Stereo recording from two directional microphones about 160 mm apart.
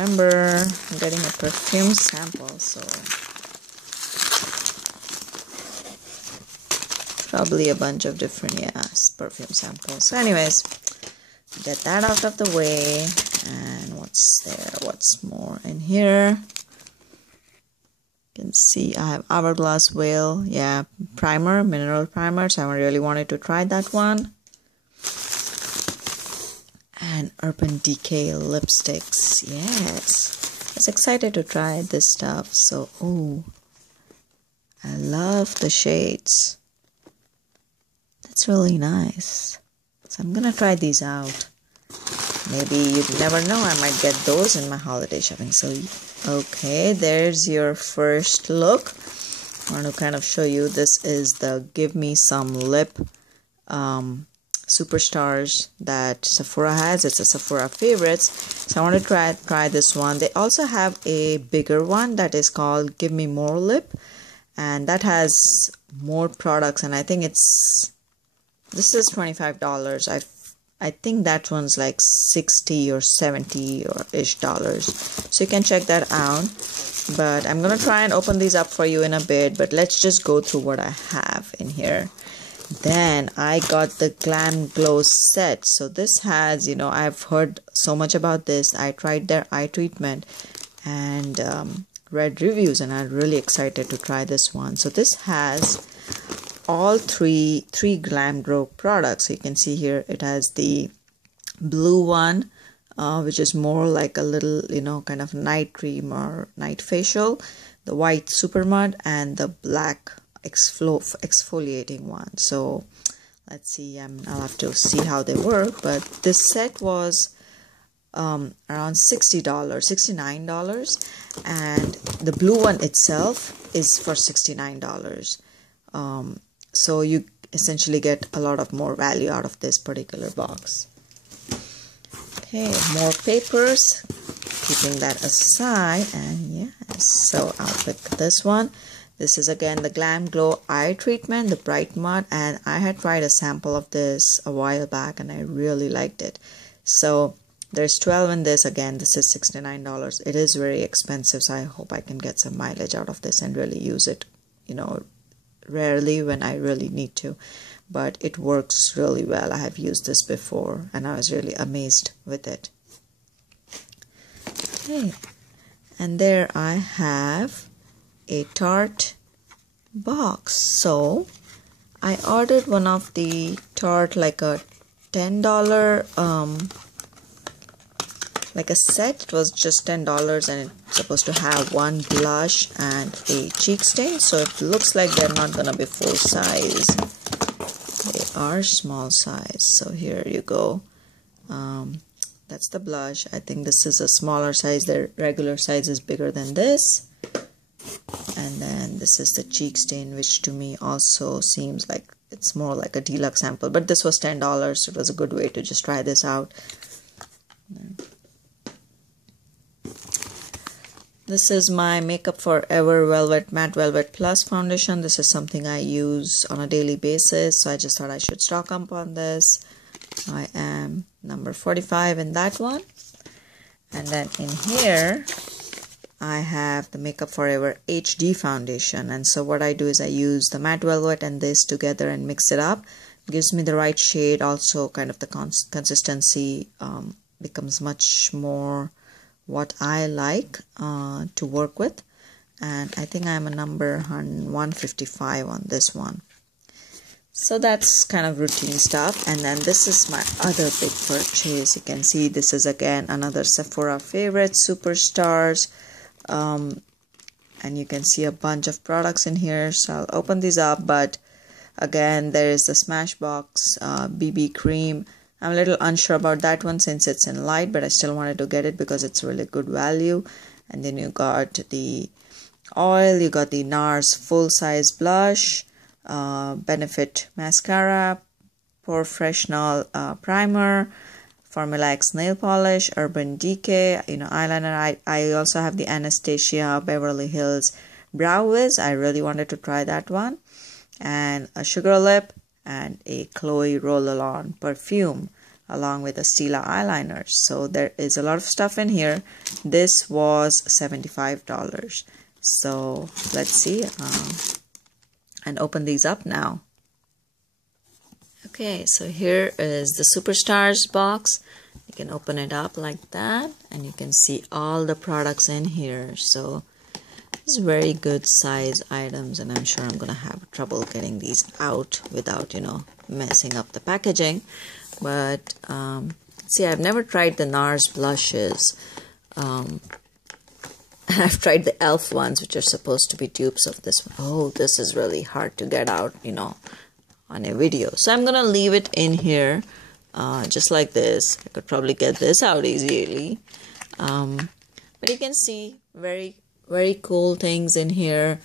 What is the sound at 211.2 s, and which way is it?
Speech, 30° right (ahead or behind).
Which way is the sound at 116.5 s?
30° right (ahead or behind).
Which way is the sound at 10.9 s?
25° right (ahead or behind).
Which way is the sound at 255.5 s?
20° right (ahead or behind).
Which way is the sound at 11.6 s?
25° right (ahead or behind).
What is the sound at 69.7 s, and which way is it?
Speech, 25° right (ahead or behind).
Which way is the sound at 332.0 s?
25° left (ahead or behind).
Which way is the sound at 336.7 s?
5° right (ahead or behind).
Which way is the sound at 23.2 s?
30° right (ahead or behind).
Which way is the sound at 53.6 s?
25° right (ahead or behind).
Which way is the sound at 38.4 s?
30° right (ahead or behind).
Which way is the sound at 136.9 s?
5° right (ahead or behind).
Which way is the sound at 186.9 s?
5° left (ahead or behind).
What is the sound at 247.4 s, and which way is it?
A woman's voice, 35° right (ahead or behind).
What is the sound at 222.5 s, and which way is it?
Speech, 40° right (ahead or behind).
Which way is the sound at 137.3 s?
25° right (ahead or behind).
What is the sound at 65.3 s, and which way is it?
Speech, 5° right (ahead or behind).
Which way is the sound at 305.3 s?
10° right (ahead or behind).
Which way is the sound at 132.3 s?
30° right (ahead or behind).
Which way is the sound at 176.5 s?
5° right (ahead or behind).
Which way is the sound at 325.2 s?
20° left (ahead or behind).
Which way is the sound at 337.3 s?
15° right (ahead or behind).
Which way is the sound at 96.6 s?
30° right (ahead or behind).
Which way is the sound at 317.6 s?
35° right (ahead or behind).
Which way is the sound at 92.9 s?
30° right (ahead or behind).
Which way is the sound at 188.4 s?
35° right (ahead or behind).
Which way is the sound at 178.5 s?
25° right (ahead or behind).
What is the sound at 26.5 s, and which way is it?
Speech, 30° right (ahead or behind).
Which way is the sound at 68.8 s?
25° right (ahead or behind).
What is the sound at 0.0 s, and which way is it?
Speech, 35° right (ahead or behind).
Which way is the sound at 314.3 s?
5° left (ahead or behind).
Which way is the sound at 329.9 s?
15° left (ahead or behind).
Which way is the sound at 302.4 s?
15° right (ahead or behind).